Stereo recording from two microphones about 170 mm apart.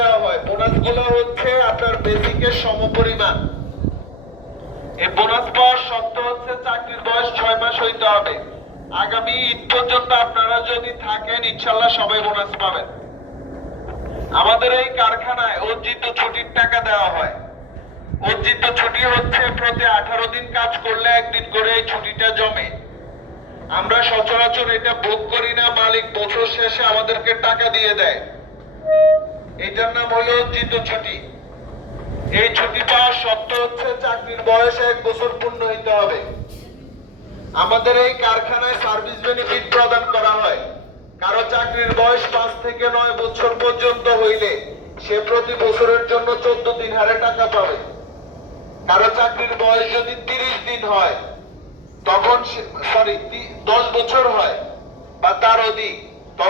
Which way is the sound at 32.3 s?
50° right (ahead or behind).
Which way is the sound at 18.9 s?
45° right (ahead or behind).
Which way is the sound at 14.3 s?
40° right (ahead or behind).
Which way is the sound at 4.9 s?
40° right (ahead or behind).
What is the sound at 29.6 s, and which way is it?
A man's voice, 90° right.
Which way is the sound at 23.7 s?
55° right (ahead or behind).